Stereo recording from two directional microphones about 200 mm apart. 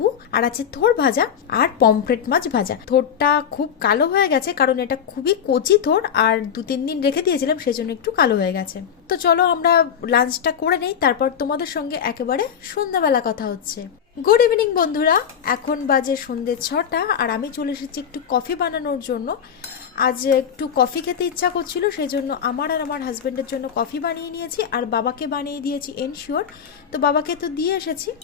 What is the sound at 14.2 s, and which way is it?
A woman's voice, 45° left (ahead or behind).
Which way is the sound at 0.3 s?
50° left (ahead or behind).